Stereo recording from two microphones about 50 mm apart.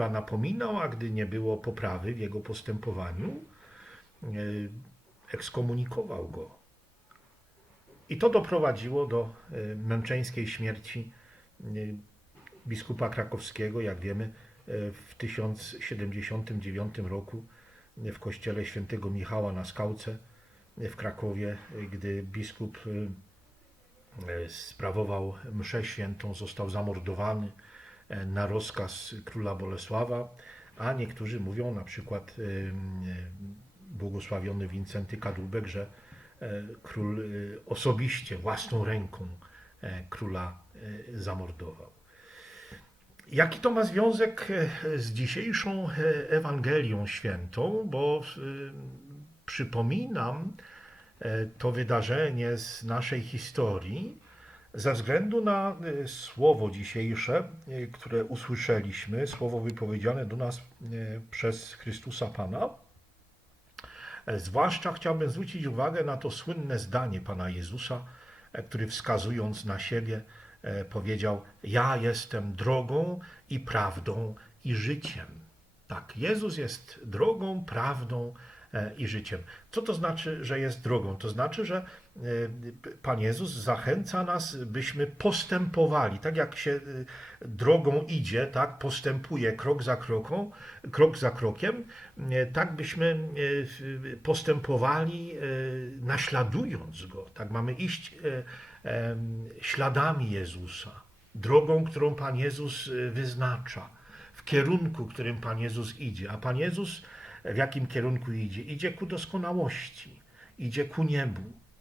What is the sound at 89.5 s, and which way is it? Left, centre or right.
Speech, centre.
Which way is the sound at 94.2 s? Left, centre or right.
Centre.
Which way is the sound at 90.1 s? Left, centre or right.
Centre.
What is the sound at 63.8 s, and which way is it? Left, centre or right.
Speech, centre.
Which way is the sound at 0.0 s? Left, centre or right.
Centre.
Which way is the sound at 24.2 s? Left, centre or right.
Centre.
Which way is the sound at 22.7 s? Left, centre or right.
Centre.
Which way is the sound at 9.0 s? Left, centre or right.
Centre.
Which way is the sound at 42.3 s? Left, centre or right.
Centre.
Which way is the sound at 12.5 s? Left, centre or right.
Centre.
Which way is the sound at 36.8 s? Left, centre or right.
Centre.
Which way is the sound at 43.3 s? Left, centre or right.
Centre.